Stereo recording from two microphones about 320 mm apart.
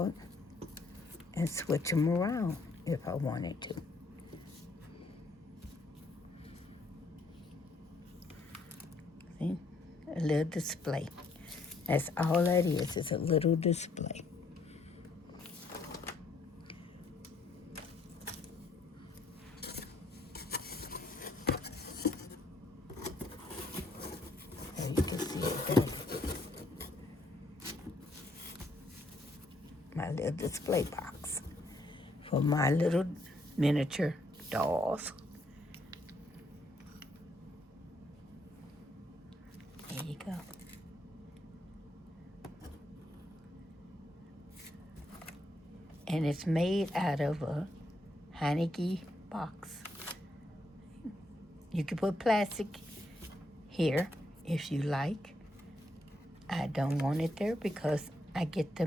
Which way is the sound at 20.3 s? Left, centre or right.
Left.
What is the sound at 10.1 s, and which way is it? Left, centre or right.
A woman's voice, centre.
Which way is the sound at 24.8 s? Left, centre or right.
Centre.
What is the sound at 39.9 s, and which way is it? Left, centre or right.
Speech, centre.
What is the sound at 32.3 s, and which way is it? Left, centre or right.
Speech, centre.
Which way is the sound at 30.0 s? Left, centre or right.
Centre.